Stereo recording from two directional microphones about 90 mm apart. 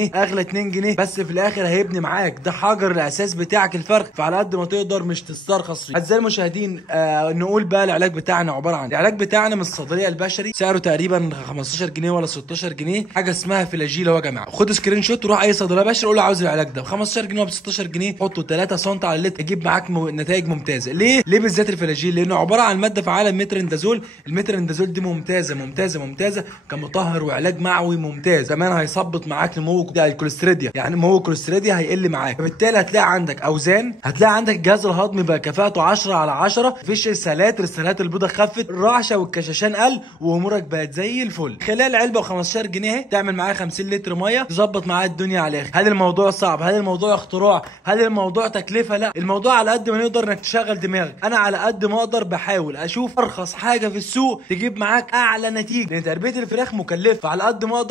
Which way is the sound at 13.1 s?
40° right (ahead or behind).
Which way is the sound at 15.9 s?
50° right (ahead or behind).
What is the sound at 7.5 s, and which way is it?
A man's voice, 50° right (ahead or behind).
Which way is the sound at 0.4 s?
30° left (ahead or behind).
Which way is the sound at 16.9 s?
20° left (ahead or behind).